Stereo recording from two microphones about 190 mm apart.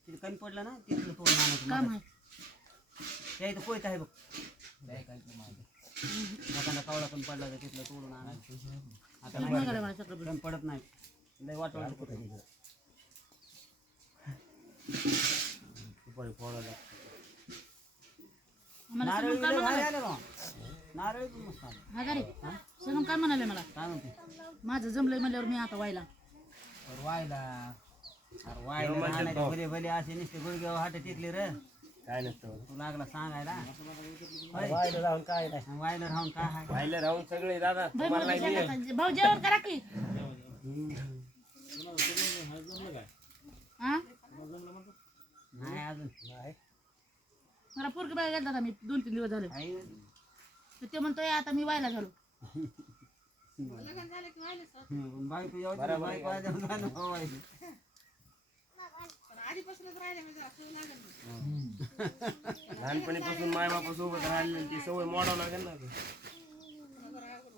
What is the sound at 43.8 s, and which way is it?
Speech, 5° left (ahead or behind).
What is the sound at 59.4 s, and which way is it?
Speech, 35° left (ahead or behind).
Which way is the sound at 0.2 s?
5° left (ahead or behind).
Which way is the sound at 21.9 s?
5° left (ahead or behind).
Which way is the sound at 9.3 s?
5° left (ahead or behind).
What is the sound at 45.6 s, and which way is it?
Bird, 10° left (ahead or behind).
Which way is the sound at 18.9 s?
5° left (ahead or behind).